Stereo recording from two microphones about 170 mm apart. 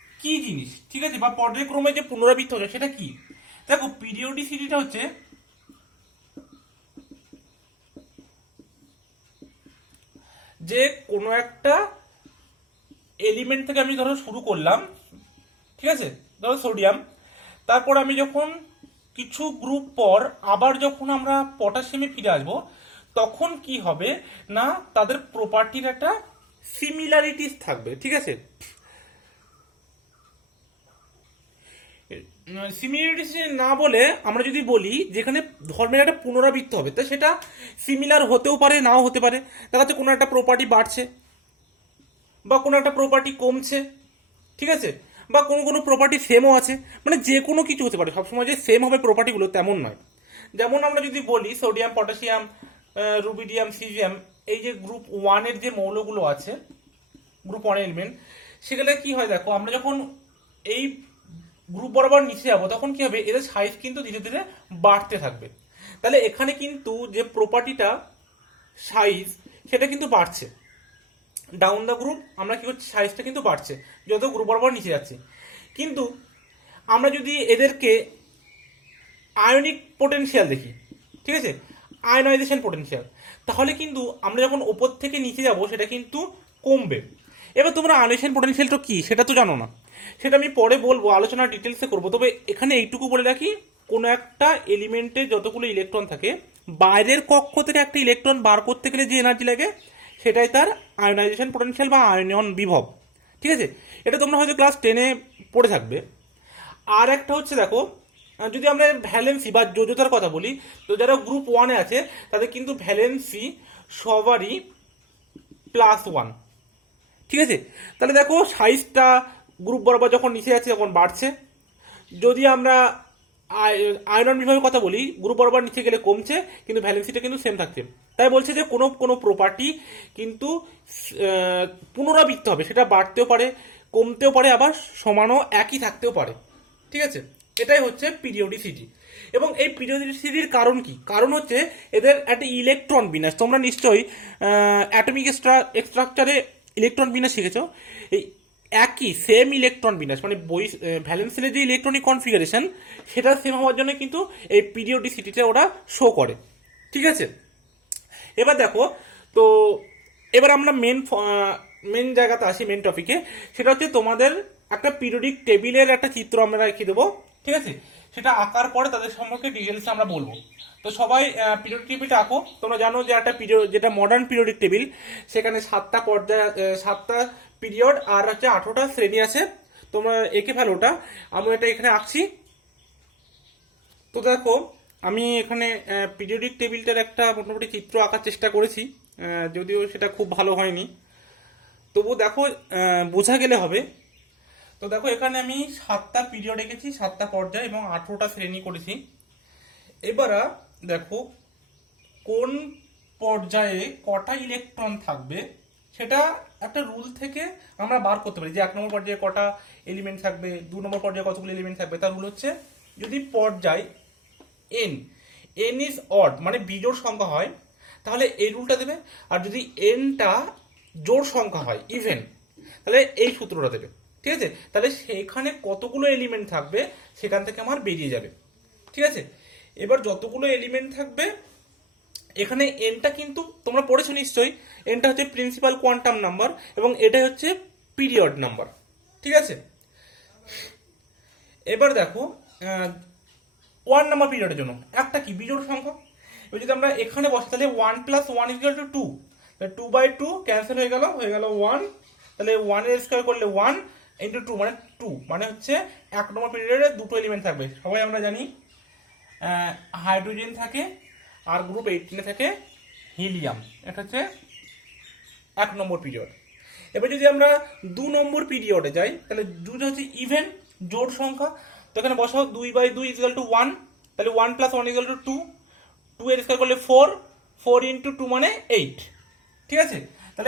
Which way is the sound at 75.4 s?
55° right (ahead or behind).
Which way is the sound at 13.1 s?
40° right (ahead or behind).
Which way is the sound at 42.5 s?
50° right (ahead or behind).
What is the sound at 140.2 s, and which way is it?
Speech, 65° right (ahead or behind).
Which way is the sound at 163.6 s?
55° right (ahead or behind).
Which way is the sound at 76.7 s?
50° right (ahead or behind).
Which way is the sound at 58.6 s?
65° right (ahead or behind).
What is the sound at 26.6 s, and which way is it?
A woman's voice, 60° right (ahead or behind).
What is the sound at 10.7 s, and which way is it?
Speech, 55° right (ahead or behind).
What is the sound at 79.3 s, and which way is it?
Speech, 55° right (ahead or behind).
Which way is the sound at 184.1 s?
65° right (ahead or behind).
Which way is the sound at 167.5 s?
40° right (ahead or behind).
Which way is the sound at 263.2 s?
25° right (ahead or behind).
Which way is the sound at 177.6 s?
65° right (ahead or behind).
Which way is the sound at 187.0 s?
75° right (ahead or behind).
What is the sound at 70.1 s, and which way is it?
Speech, 60° right (ahead or behind).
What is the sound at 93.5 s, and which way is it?
Speech, 55° right (ahead or behind).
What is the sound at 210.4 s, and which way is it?
A man's voice, 55° right (ahead or behind).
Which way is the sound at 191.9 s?
65° right (ahead or behind).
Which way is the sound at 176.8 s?
45° right (ahead or behind).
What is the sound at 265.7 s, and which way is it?
A man's voice, 50° right (ahead or behind).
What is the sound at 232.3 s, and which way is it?
Speech, 65° right (ahead or behind).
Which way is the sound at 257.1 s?
50° right (ahead or behind).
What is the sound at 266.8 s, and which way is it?
A man's voice, 65° right (ahead or behind).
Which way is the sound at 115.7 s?
50° right (ahead or behind).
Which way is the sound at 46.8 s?
60° right (ahead or behind).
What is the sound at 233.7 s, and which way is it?
A man's voice, 65° right (ahead or behind).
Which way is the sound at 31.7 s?
55° right (ahead or behind).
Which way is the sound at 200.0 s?
70° right (ahead or behind).